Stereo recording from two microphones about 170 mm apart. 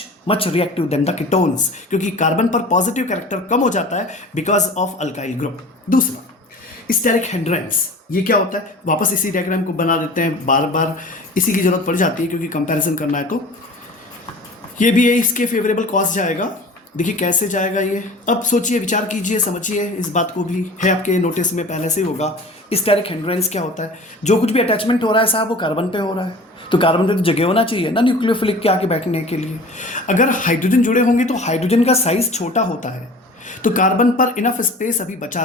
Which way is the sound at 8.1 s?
55° left (ahead or behind).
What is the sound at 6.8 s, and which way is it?
Speech, 50° left (ahead or behind).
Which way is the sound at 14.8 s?
50° left (ahead or behind).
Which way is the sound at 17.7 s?
50° left (ahead or behind).